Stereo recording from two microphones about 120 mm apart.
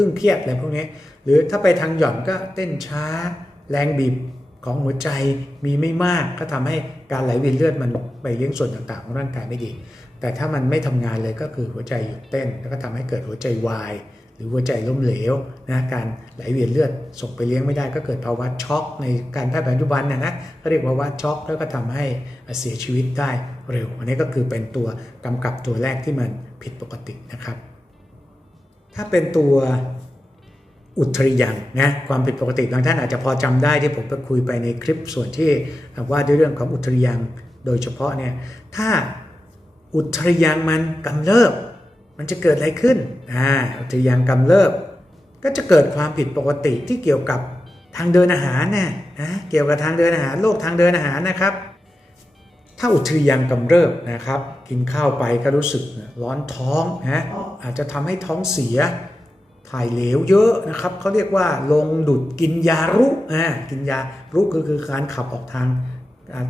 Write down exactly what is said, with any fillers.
เครื่องเทียบอะไรพวกนี้หรือถ้าไปทางหย่อนก็เต้นช้าแรงบีบของหัวใจมีไม่มากก็ทำให้การไหลเวียนเลือดมันไปเลี้ยงส่วนต่างๆของร่างกายไม่ดีแต่ถ้ามันไม่ทำงานเลยก็คือหัวใจหยุดเต้นแล้วก็ทำให้เกิดหัวใจวายหรือหัวใจล้มเหลวนะการไหลเวียนเลือดส่งไปเลี้ยงไม่ได้ก็เกิดภาวะช็อกในการแพทย์ปัจจุบันนะนะเขาเรียกว่าภาวะช็อกแล้วก็ทำให้เสียชีวิตได้เร็วอันนี้ก็คือเป็นตัวกำกับตัวแรกที่มันผิดปกตินะครับถ้าเป็นตัวอุทธริยังนะความผิดปกติบางท่านอาจจะพอจำได้ที่ผมไปคุยไปในคลิปส่วนที่ว่าด้วยเรื่องของอุทธริยังโดยเฉพาะเนี่ยถ้าอุทธริยังมันกำเริบมันจะเกิดอะไรขึ้นอ่าอุทธริยังกำเริบก็จะเกิดความผิดปกติที่เกี่ยวกับทางเดินอาหารนะนะเกี่ยวกับทางเดินอาหารโรคทางเดินอาหารนะครับถ้าอุทธริยังกำเริบนะครับกินข้าวไปก็รู้สึกร้อนท้องนะอาจจะทำให้ท้องเสียถ่ายเหลวเยอะนะครับเขาเรียกว่าลงดุดกินยารุอ่ากินยารุก็คือการขับออกทาง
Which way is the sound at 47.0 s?
20° left (ahead or behind).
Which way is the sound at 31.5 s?
20° left (ahead or behind).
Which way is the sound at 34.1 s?
20° left (ahead or behind).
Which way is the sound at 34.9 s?
10° left (ahead or behind).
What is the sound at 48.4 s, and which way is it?
A man's voice, 25° left (ahead or behind).